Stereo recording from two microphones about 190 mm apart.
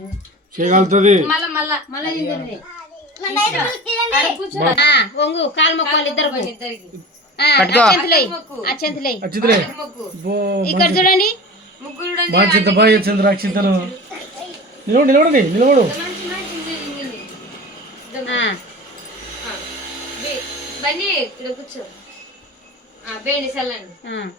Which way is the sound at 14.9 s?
45° right (ahead or behind).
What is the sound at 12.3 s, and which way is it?
A man's voice, 60° right (ahead or behind).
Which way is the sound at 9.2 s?
55° right (ahead or behind).